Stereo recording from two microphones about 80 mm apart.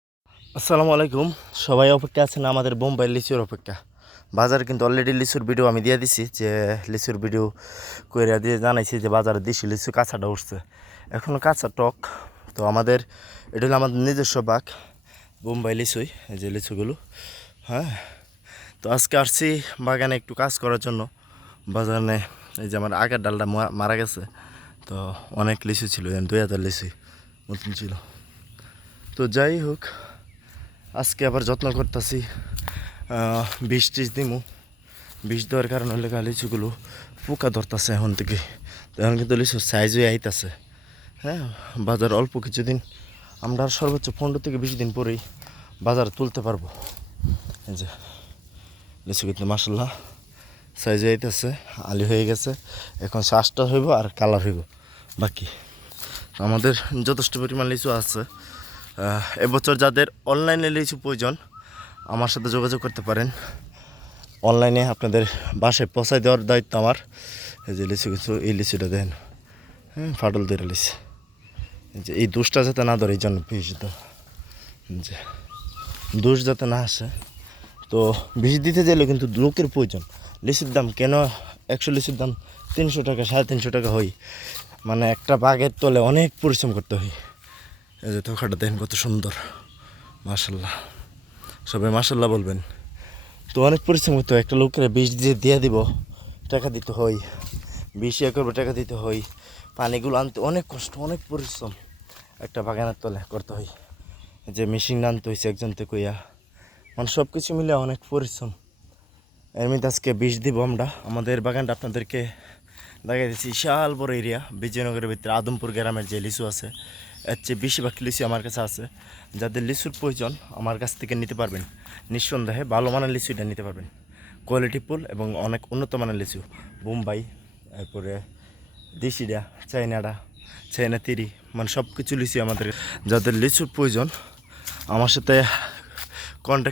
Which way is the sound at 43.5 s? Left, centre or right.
Right.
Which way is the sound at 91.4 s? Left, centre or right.
Centre.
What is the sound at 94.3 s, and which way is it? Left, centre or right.
Speech, right.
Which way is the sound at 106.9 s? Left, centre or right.
Right.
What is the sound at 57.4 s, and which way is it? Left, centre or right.
Speech, centre.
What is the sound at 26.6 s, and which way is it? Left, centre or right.
Speech, right.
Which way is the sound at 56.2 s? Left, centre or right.
Right.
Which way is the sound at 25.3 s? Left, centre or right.
Centre.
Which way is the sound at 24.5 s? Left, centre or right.
Centre.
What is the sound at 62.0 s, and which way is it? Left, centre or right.
Speech, right.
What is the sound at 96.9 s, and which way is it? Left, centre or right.
Speech, right.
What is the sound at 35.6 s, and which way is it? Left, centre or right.
Speech, centre.